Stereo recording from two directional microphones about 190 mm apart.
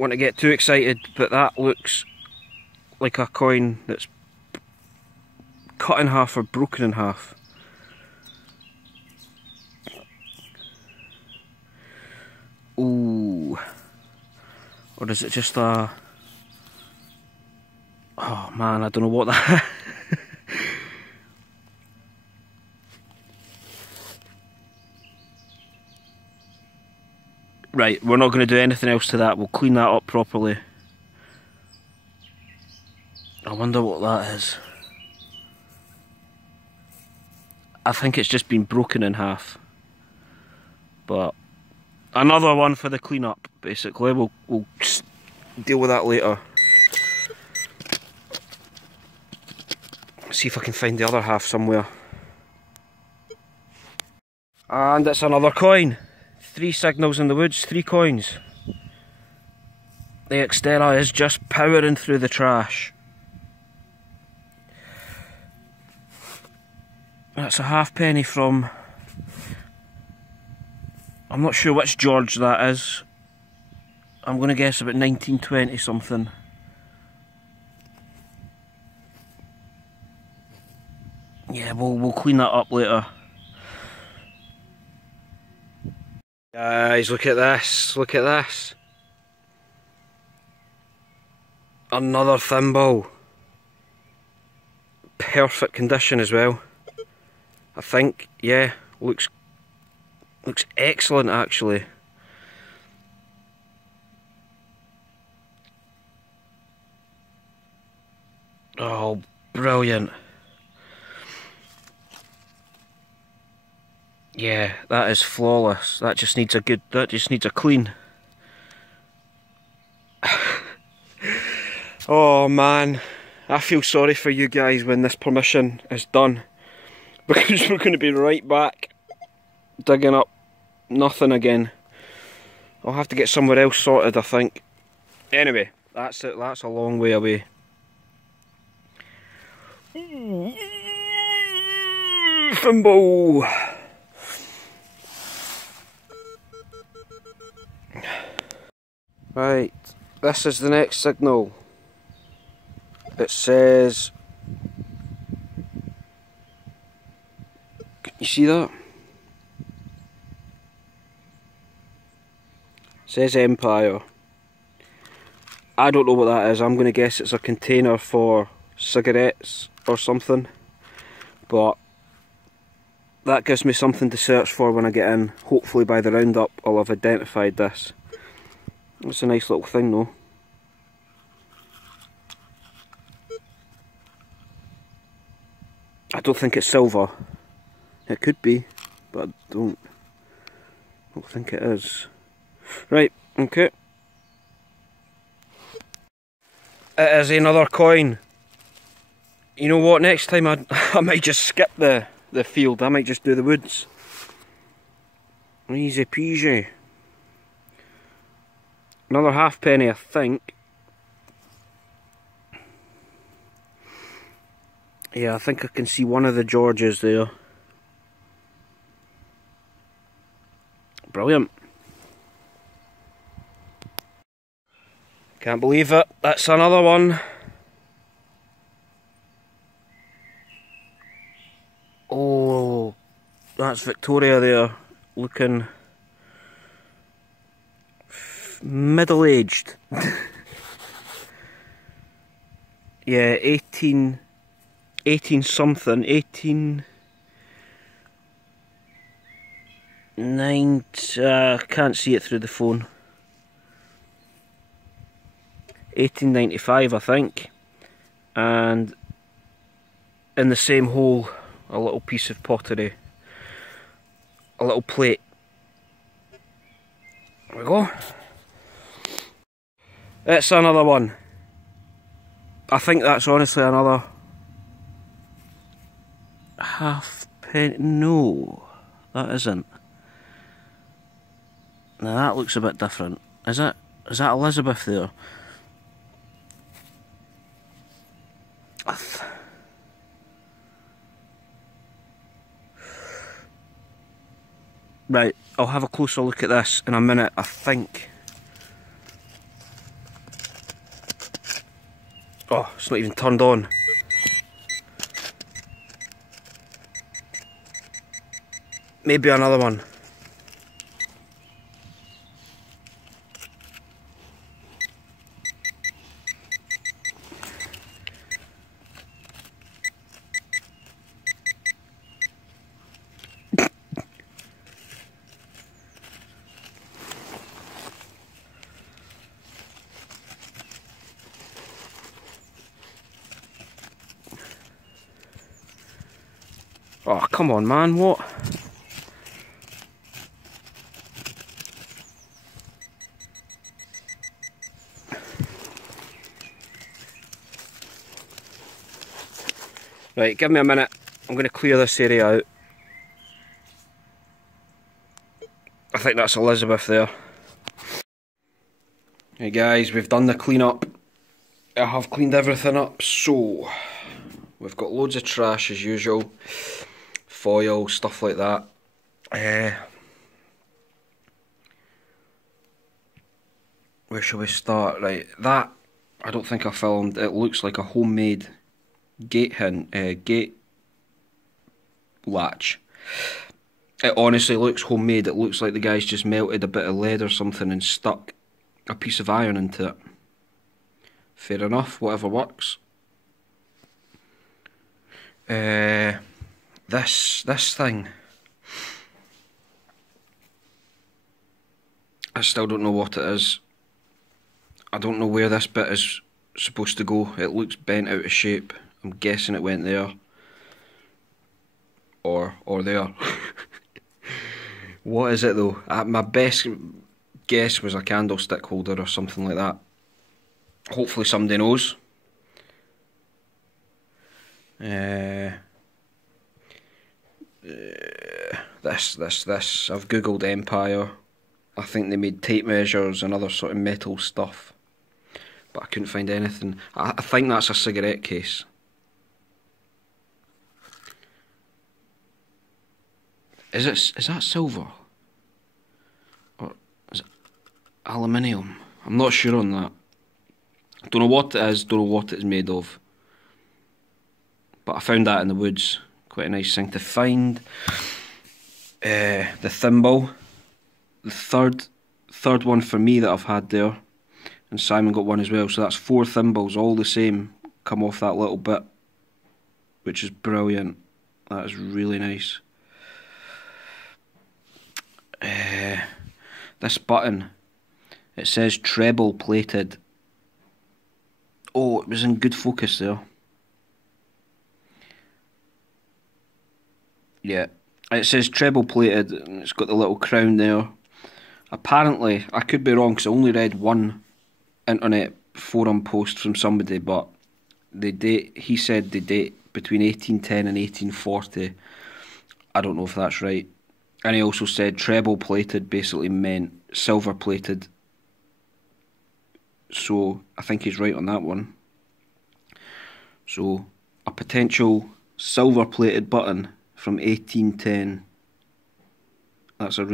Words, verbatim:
want to get too excited, but that looks like a coin that's cut in half or broken in half. Ooh. Or is it just a... Oh man, I don't know what that... Right, we're not going to do anything else to that. We'll clean that up properly. I wonder what that is. I think it's just been broken in half. But another one for the clean-up, basically. We'll, we'll deal with that later. See if I can find the other half somewhere. And it's another coin. Three signals in the woods, three coins. The Xterra is just powering through the trash. That's a halfpenny from... I'm not sure which George that is. I'm going to guess about nineteen twenty something. Yeah, we'll, we'll clean that up later. Guys, look at this, look at this. Another thimble. Perfect condition as well. I think, yeah, looks looks excellent actually. Oh, brilliant. Yeah, that is flawless. That just needs a good, that just needs a clean. Oh man, I feel sorry for you guys when this permission is done, because we're going to be right back digging up nothing again. I'll have to get somewhere else sorted, I think. Anyway, that's it, that's a long way away. Thimble! Right, this is the next signal. It says... Can you see that? It says Empire. I don't know what that is. I'm going to guess it's a container for cigarettes or something. But that gives me something to search for when I get in. Hopefully by the roundup I'll have identified this. It's a nice little thing though. I don't think it's silver. It could be, but I don't, don't think it is. Right, okay. It is another coin. You know what, next time I, I might just skip the, the field, I might just do the woods. Easy peasy. Another halfpenny, I think. Yeah, I think I can see one of the Georges there. Brilliant. Can't believe it. That's another one. Oh, that's Victoria there, looking middle-aged. Yeah, eighteen, eighteen something, eighteen, nine, uh, can't see it through the phone. eighteen ninety-five, I think, and in the same hole, a little piece of pottery, a little plate. There we go. It's another one. I think that's honestly another half penny. No, that isn't. Now that looks a bit different. Is it? Is that Elizabeth there? Right, I'll have a closer look at this in a minute. I think. Oh, it's not even turned on. Maybe another one. Oh, come on, man, what? Right, give me a minute. I'm going to clear this area out. I think that's Elizabeth there. Hey guys, we've done the clean up. I have cleaned everything up, so we've got loads of trash as usual. Foil, stuff like that. Uh, where shall we start? Right, that I don't think I filmed. It looks like a homemade gate hin, uh, gate latch. It honestly looks homemade. It looks like the guys just melted a bit of lead or something and stuck a piece of iron into it. Fair enough, whatever works. Uh, this this thing, I still don't know what it is. I don't know where this bit is supposed to go. It looks bent out of shape. I'm guessing it went there or or there. What is it though? Uh, my best guess was a candlestick holder or something like that. Hopefully somebody knows. Uh, uh, this, this, this. I've googled Empire. I think they made tape measures and other sort of metal stuff, but I couldn't find anything. I, I think that's a cigarette case. Is it? Is that silver? Or is it aluminium? I'm not sure on that. I don't know what it is. Don't know what it's made of. But I found that in the woods. Quite a nice thing to find. Uh, the thimble. The third third one for me that I've had there. And Simon got one as well. So that's four thimbles, all the same. Come off that little bit. Which is brilliant. That is really nice. Uh, this button. It says treble plated. Oh, it was in good focus there. Yeah, it says treble plated and it's got the little crown there. Apparently, I could be wrong because I only read one internet forum post from somebody, but they date, he said they date between eighteen ten and eighteen forty. I don't know if that's right. And he also said treble plated basically meant silver plated. So I think he's right on that one. So a potential silver plated button from eighteen ten. That's a really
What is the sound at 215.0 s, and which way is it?
Speech, 15° left (ahead or behind).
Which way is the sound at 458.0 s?
5° left (ahead or behind).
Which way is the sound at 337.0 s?
5° left (ahead or behind).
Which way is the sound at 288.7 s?
15° left (ahead or behind).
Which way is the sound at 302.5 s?
10° left (ahead or behind).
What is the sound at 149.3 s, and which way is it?
Speech, 10° left (ahead or behind).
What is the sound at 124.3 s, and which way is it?
Speech, 15° left (ahead or behind).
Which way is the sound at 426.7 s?
Centre (ahead or behind).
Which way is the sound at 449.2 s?
Centre (ahead or behind).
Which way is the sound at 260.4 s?
5° left (ahead or behind).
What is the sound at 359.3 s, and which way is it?
Speech, 5° right (ahead or behind).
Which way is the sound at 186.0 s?
10° left (ahead or behind).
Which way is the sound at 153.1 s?
5° left (ahead or behind).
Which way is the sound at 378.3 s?
Centre (ahead or behind).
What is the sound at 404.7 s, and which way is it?
Speech, centre (ahead or behind).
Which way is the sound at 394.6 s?
5° left (ahead or behind).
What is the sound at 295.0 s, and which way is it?
Speech, 15° left (ahead or behind).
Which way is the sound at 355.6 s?
10° left (ahead or behind).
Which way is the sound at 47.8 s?
20° left (ahead or behind).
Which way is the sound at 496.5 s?
Centre (ahead or behind).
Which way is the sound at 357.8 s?
10° left (ahead or behind).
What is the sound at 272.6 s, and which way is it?
Speech, 10° left (ahead or behind).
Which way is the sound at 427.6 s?
Centre (ahead or behind).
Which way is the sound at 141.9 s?
10° left (ahead or behind).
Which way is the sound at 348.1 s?
25° left (ahead or behind).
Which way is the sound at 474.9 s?
Centre (ahead or behind).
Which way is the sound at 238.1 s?
5° left (ahead or behind).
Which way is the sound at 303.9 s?
25° left (ahead or behind).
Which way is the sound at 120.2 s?
10° left (ahead or behind).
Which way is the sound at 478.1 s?
5° left (ahead or behind).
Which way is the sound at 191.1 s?
15° left (ahead or behind).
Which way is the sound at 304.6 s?
5° left (ahead or behind).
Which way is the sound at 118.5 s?
5° left (ahead or behind).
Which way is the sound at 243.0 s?
15° left (ahead or behind).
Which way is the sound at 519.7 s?
Centre (ahead or behind).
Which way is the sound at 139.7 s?
5° left (ahead or behind).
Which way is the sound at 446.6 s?
5° right (ahead or behind).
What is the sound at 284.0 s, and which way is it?
Speech, 20° left (ahead or behind).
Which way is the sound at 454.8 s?
Centre (ahead or behind).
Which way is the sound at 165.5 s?
5° left (ahead or behind).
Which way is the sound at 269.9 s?
5° left (ahead or behind).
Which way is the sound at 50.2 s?
5° left (ahead or behind).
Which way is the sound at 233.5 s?
15° left (ahead or behind).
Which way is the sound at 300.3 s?
15° left (ahead or behind).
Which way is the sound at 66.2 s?
10° left (ahead or behind).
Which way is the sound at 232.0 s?
15° left (ahead or behind).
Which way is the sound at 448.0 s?
Centre (ahead or behind).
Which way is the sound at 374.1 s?
15° left (ahead or behind).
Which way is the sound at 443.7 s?
5° right (ahead or behind).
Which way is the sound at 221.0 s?
5° left (ahead or behind).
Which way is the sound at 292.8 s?
15° left (ahead or behind).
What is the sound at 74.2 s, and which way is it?
Speech, 5° left (ahead or behind).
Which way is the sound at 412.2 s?
Centre (ahead or behind).